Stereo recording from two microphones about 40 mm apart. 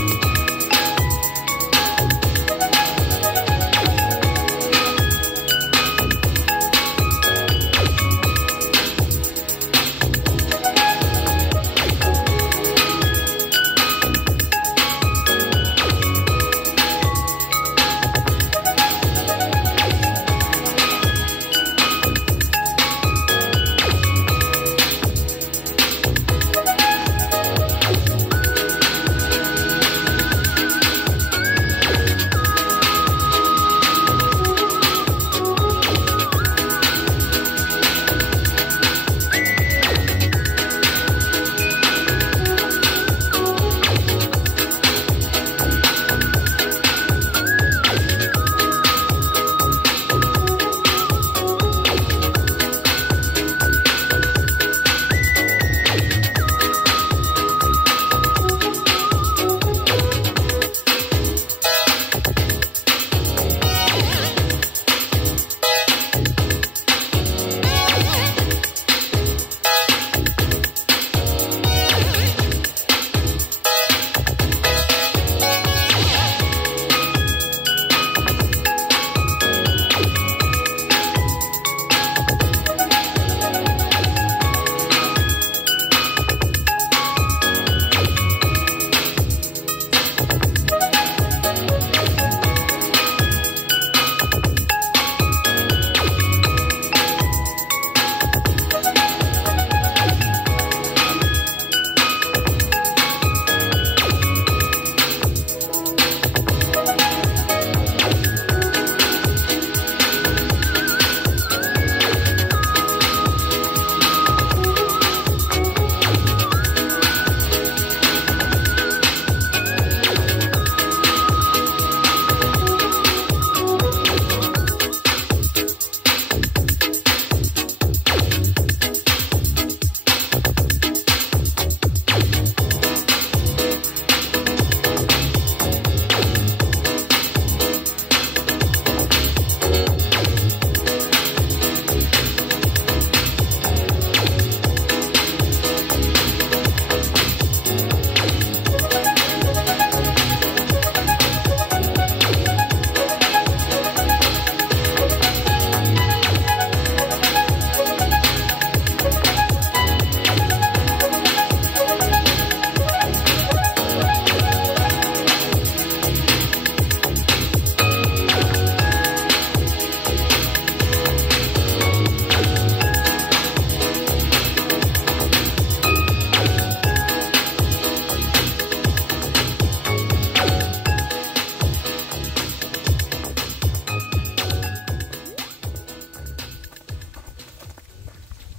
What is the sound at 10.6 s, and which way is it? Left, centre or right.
Music, right.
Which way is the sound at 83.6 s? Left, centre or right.
Right.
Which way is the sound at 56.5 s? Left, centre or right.
Right.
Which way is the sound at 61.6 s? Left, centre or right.
Right.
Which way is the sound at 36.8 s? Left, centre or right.
Right.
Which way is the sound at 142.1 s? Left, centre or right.
Right.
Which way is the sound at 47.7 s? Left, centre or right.
Right.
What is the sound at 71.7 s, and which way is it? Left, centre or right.
Music, right.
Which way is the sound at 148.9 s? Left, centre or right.
Right.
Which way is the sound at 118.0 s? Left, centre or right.
Right.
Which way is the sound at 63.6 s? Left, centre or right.
Right.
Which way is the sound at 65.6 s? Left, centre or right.
Right.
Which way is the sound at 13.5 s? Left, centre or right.
Right.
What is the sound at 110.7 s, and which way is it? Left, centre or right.
Music, right.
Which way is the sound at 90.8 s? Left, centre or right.
Right.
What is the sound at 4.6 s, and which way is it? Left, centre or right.
Music, right.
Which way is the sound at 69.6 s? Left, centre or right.
Right.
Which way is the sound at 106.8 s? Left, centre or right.
Right.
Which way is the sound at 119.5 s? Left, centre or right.
Right.